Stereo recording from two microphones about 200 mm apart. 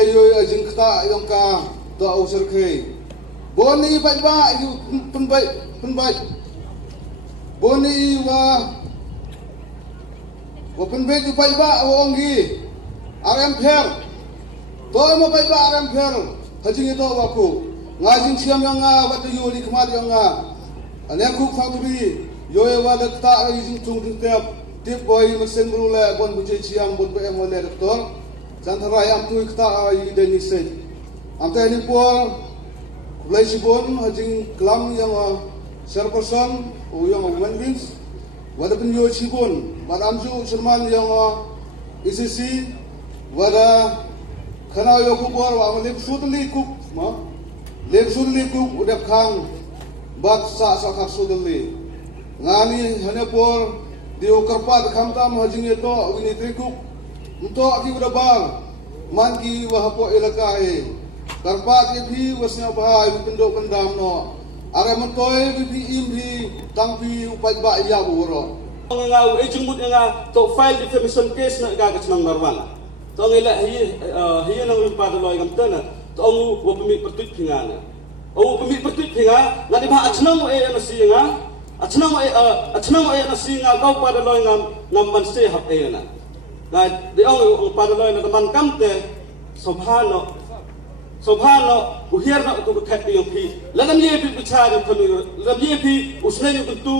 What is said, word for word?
Ayoy ajing kata yang ka to ausar khe. Boni bai ba yu pun bai pun bai. Boni wa wa pun bai tu bai ba wa ongi. Aram pher. To mo bai ba aram pher. Hajing itu wa ku. Ngajing siam yang nga wa tu yu li kemar yang nga. Ane ku fa tu bi yoy wa da kata ajing tung tung tep. Tip boy mesin berule bon bucai siam bon be mo le doktor. Jangan yang tu kita ini deni set. Antara ini pun, kulai sibon, hajing kelam yang share person, yang women wings, wada penjual sibon, wada amju Salman yang I C C, wada kena yang kubur, wada lep sudli kuk, ma, lep sudli kuk, udah kang, bat sa sa kak sudli. Ngani hanya pun diukarpat kamtam hajing itu ini trikuk. Untuk aki berabang, man ki wahapo elakahe, karpat ki wasnya bahai pendok pendam no, are mentoy bi imbi tangpi upai ba iya buro. Ngau ejungmut nga to file defamation case na ga kacang narwana. To ngila hi hi nang lupa doloy gamtana, to ngu wa pemi pertut pingana. O pemi pertut pinga, ngadi ba achnang e nasi nga, achnang e achnang e nasi nga kau pa doloy ngam ngam manse hap e na. Nah, di orang padaloy na teman kamte, sobhano, sobhano, uhir na itu berkat yang pi. Lalu dia pi bicara, lalu dia pi usnai itu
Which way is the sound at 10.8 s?
50° left (ahead or behind).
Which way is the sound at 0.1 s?
45° left (ahead or behind).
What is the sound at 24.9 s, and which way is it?
Speech, 50° left (ahead or behind).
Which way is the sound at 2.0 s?
50° left (ahead or behind).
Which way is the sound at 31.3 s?
50° left (ahead or behind).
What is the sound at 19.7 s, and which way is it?
Speech, 45° left (ahead or behind).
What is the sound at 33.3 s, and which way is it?
Speech, 50° left (ahead or behind).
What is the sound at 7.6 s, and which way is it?
A man's voice, 45° left (ahead or behind).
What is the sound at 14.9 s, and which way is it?
A man's voice, 45° left (ahead or behind).